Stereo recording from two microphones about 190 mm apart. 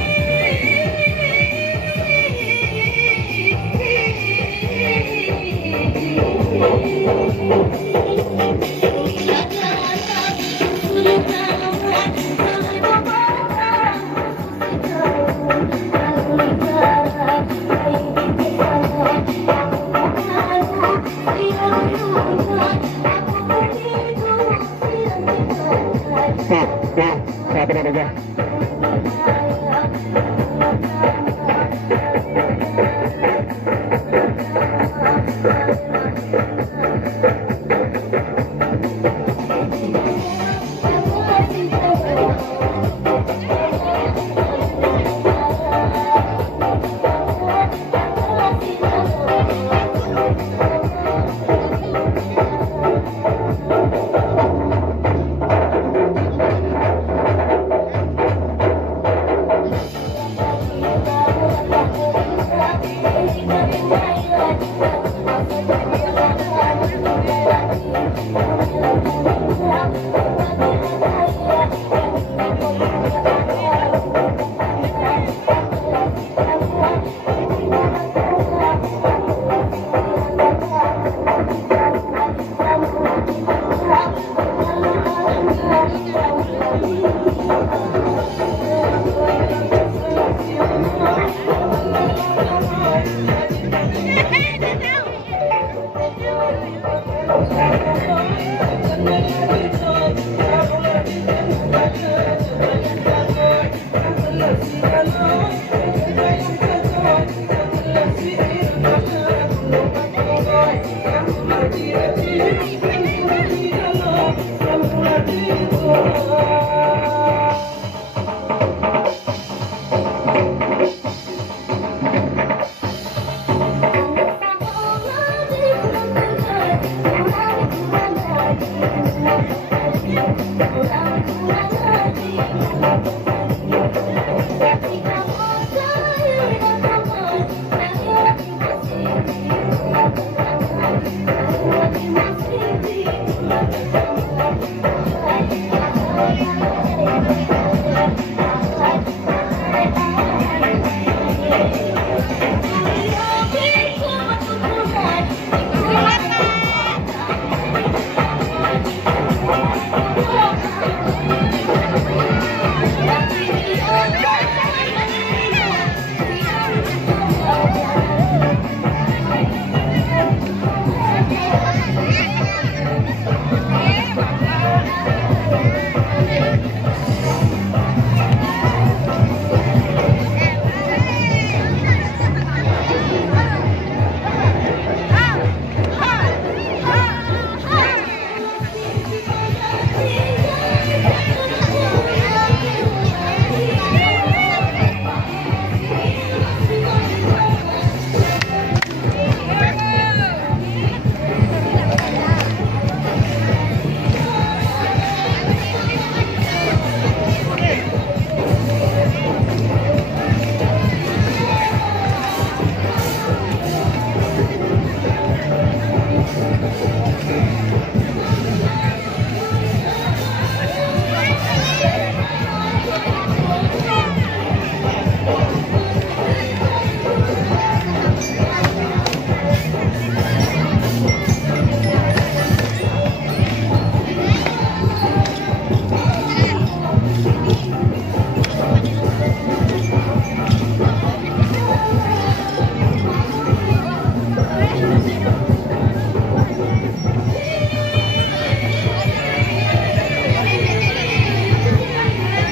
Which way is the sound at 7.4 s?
40° left (ahead or behind).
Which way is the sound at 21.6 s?
15° right (ahead or behind).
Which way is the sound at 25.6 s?
35° right (ahead or behind).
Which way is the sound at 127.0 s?
25° right (ahead or behind).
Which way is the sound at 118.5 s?
30° right (ahead or behind).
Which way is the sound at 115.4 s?
40° right (ahead or behind).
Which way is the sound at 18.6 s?
15° left (ahead or behind).